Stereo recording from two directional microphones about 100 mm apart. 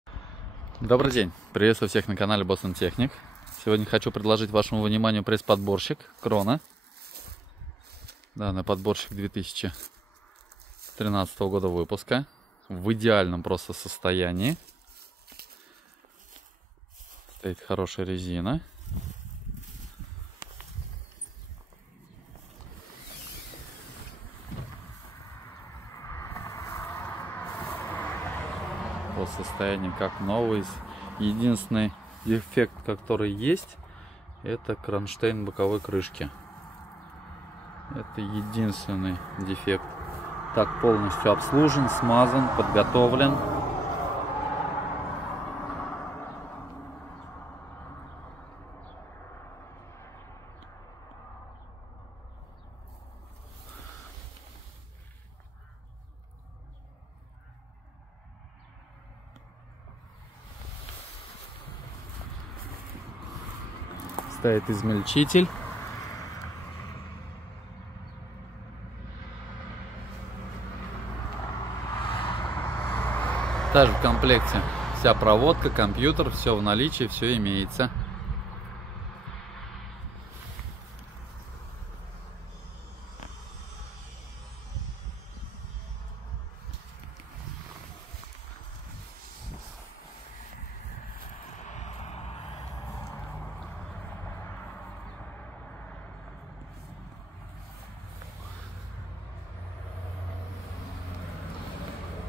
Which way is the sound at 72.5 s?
20° left (ahead or behind).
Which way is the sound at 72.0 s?
60° left (ahead or behind).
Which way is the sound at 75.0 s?
25° right (ahead or behind).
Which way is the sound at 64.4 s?
30° left (ahead or behind).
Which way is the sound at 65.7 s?
30° left (ahead or behind).